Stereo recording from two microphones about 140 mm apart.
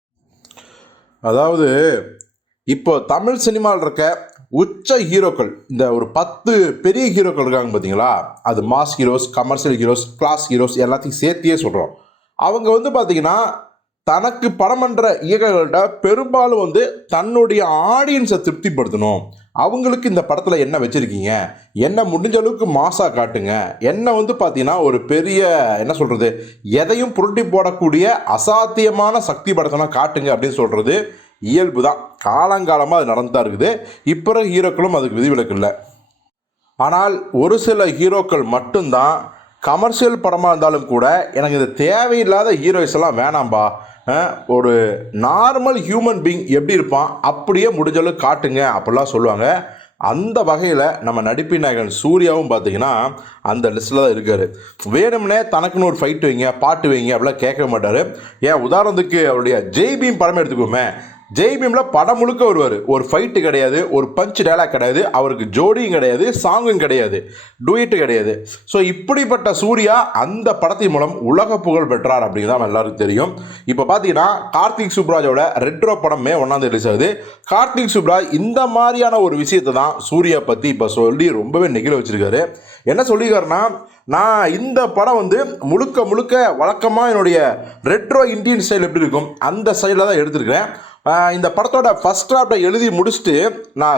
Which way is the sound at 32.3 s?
35° left (ahead or behind).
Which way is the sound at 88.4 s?
35° left (ahead or behind).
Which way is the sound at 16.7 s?
50° left (ahead or behind).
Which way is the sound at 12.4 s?
45° left (ahead or behind).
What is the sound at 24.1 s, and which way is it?
Speech, 60° left (ahead or behind).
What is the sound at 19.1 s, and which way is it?
Speech, 40° left (ahead or behind).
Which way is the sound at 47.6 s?
50° left (ahead or behind).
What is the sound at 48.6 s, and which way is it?
A man's voice, 30° left (ahead or behind).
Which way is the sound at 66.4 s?
50° left (ahead or behind).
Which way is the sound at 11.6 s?
55° left (ahead or behind).